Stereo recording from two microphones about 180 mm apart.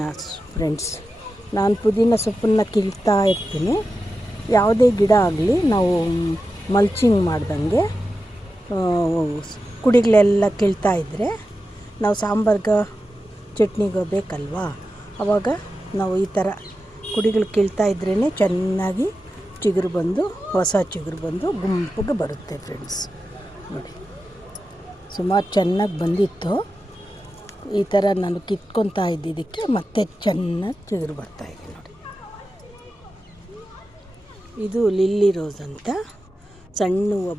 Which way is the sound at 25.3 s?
25° left (ahead or behind).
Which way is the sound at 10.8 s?
10° left (ahead or behind).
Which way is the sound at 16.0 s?
5° left (ahead or behind).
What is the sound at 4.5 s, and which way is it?
Speech, 15° left (ahead or behind).